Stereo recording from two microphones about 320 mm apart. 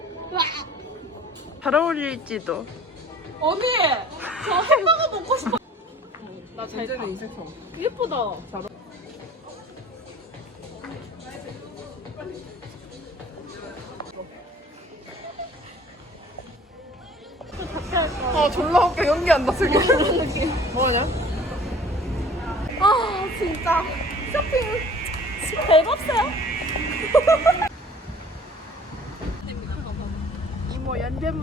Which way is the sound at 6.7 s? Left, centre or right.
Centre.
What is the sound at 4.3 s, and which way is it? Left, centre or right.
Speech, centre.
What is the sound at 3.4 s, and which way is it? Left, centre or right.
A woman's voice, centre.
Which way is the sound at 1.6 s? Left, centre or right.
Centre.